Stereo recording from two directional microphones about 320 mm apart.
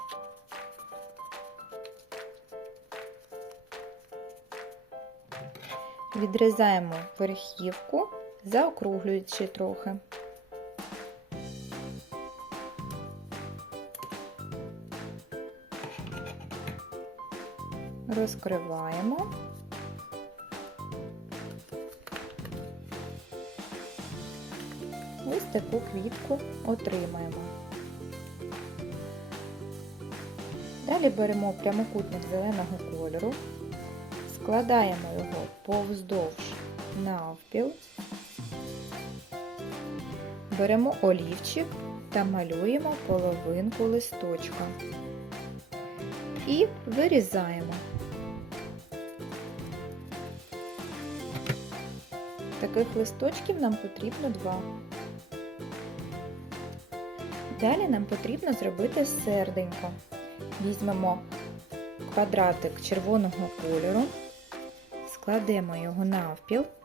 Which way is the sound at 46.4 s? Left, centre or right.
Right.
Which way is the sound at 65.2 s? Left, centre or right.
Right.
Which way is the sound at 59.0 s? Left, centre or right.
Centre.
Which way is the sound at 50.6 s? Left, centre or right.
Centre.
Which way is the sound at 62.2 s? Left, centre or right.
Centre.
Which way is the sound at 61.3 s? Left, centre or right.
Centre.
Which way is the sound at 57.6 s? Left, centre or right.
Right.